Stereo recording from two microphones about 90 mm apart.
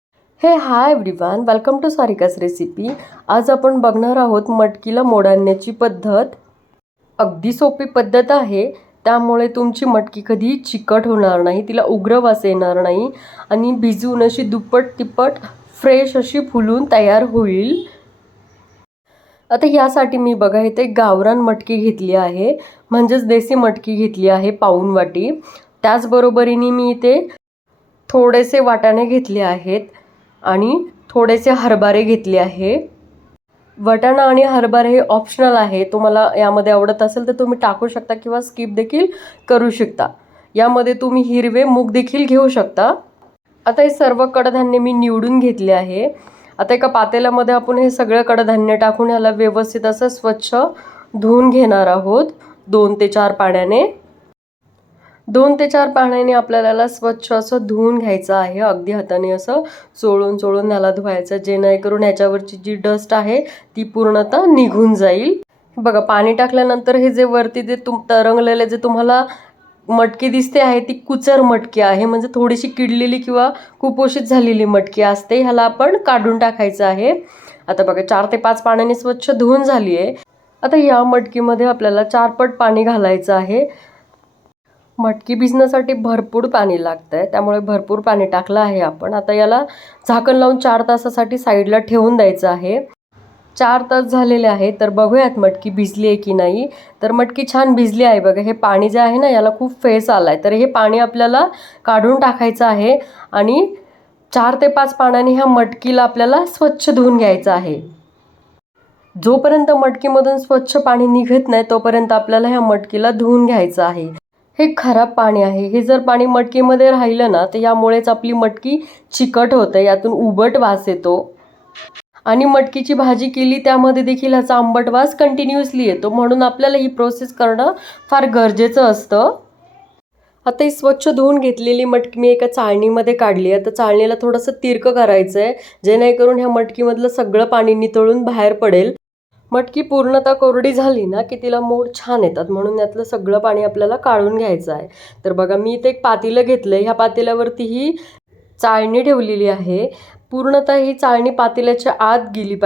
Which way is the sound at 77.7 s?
10° right (ahead or behind).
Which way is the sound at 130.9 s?
5° right (ahead or behind).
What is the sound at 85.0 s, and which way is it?
Speech, 10° right (ahead or behind).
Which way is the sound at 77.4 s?
20° right (ahead or behind).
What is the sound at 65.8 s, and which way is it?
Speech, 15° right (ahead or behind).